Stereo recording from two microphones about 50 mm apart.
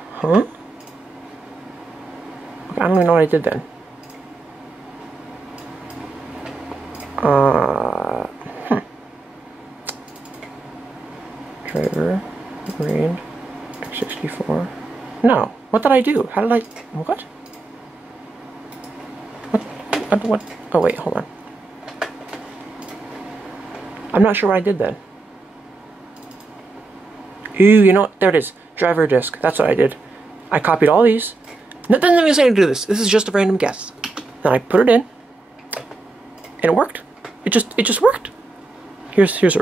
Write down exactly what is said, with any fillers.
Huh? I don't even know what I did then. Uh, hmm. Driver, green, X sixty-four. No, what did I do? How did I, what? What, what, what? Oh wait, hold on. I'm not sure what I did then. Ooh, you know what? There it is. Driver disk. That's what I did. I copied all these. That doesn't even say to do this. This is just a random guess. Then I put it in, and it worked. It just, it just worked. Here's, here's a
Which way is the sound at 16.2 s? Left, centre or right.
Right.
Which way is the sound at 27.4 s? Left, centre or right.
Right.